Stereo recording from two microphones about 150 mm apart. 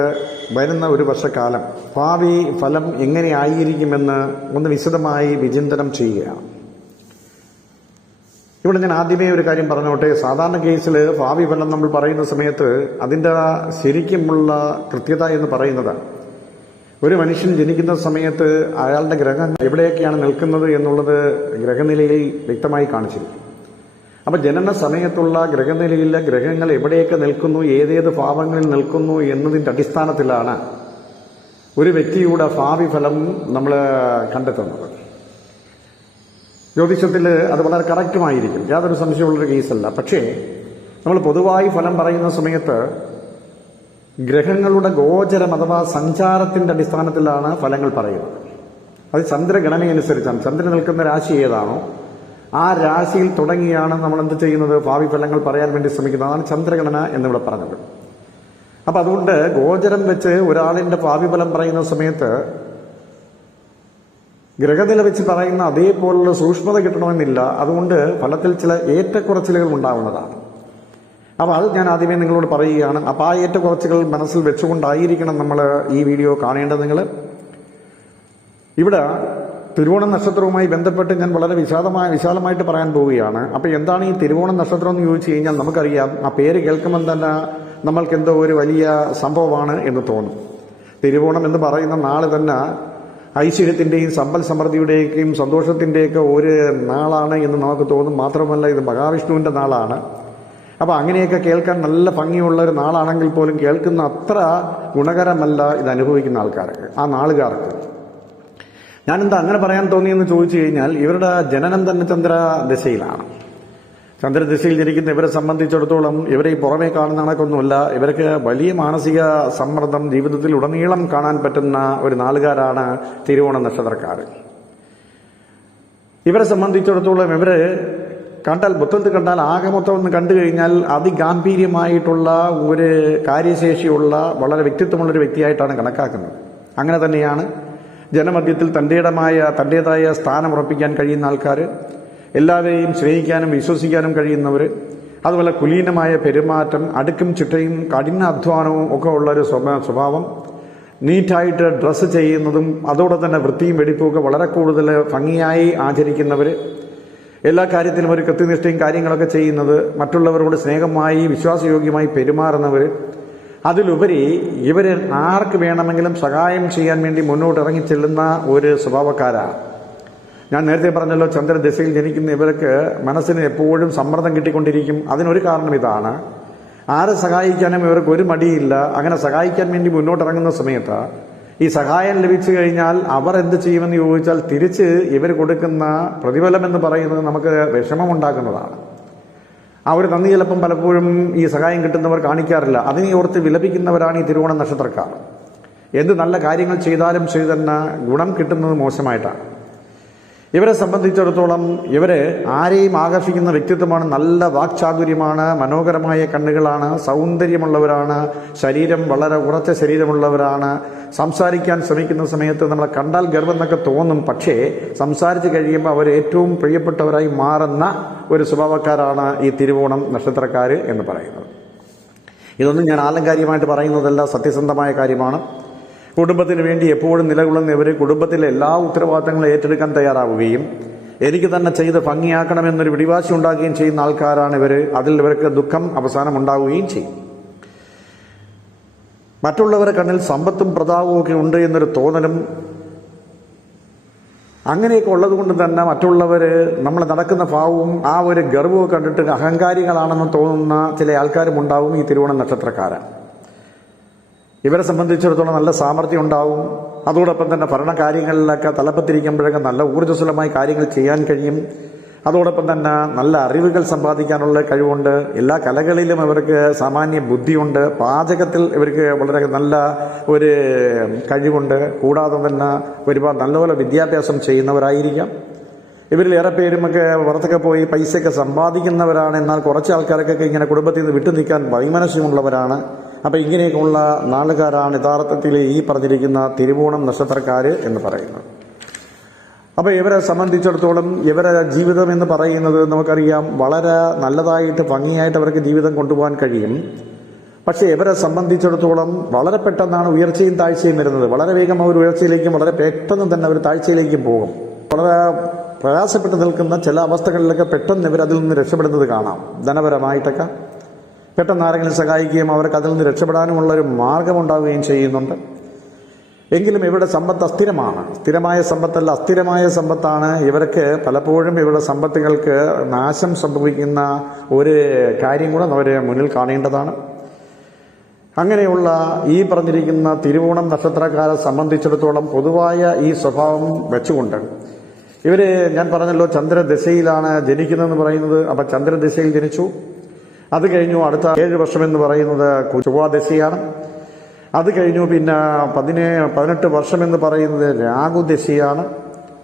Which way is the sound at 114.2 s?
10° left (ahead or behind).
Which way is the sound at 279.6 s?
15° right (ahead or behind).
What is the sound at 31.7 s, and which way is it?
A man's voice, 10° left (ahead or behind).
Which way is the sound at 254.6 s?
15° right (ahead or behind).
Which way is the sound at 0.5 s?
25° left (ahead or behind).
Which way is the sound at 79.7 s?
30° left (ahead or behind).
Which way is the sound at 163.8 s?
5° right (ahead or behind).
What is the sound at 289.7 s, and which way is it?
A man's voice, 25° right (ahead or behind).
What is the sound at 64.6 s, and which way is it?
A man's voice, 10° left (ahead or behind).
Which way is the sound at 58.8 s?
10° left (ahead or behind).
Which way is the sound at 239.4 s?
Centre (ahead or behind).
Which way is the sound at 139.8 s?
Centre (ahead or behind).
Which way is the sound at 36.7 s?
10° left (ahead or behind).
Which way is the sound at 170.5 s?
5° right (ahead or behind).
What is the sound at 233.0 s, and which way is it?
A man's voice, centre (ahead or behind).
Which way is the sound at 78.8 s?
10° left (ahead or behind).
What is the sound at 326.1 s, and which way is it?
A man's voice, 5° right (ahead or behind).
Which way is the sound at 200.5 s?
Centre (ahead or behind).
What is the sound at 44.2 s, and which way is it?
A man's voice, 15° left (ahead or behind).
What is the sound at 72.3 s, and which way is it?
A man's voice, 20° left (ahead or behind).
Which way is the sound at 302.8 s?
20° right (ahead or behind).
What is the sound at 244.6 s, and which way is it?
A man's voice, 15° right (ahead or behind).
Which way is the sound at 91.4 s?
5° left (ahead or behind).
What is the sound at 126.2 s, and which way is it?
A man's voice, centre (ahead or behind).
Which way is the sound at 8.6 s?
20° left (ahead or behind).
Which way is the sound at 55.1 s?
10° left (ahead or behind).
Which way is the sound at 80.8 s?
10° left (ahead or behind).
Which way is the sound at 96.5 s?
5° left (ahead or behind).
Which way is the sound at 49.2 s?
5° left (ahead or behind).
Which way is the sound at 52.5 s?
15° left (ahead or behind).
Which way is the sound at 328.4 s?
Centre (ahead or behind).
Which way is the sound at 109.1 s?
10° left (ahead or behind).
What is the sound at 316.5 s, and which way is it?
A man's voice, 25° right (ahead or behind).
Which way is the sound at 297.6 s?
20° right (ahead or behind).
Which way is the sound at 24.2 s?
10° left (ahead or behind).